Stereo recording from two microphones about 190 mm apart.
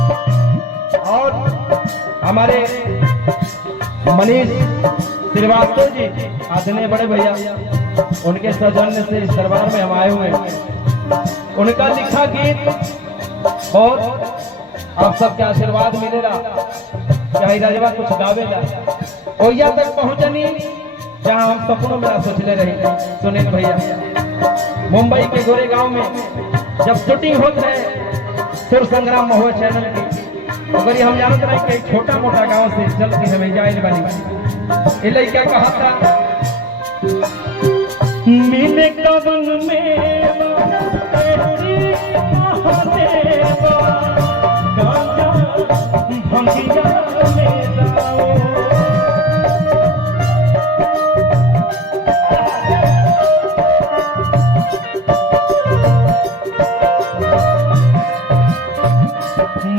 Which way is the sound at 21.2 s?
45° right (ahead or behind).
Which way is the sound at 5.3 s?
40° right (ahead or behind).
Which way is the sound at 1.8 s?
40° right (ahead or behind).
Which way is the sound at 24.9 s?
55° right (ahead or behind).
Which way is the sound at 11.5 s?
40° right (ahead or behind).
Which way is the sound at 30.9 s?
60° right (ahead or behind).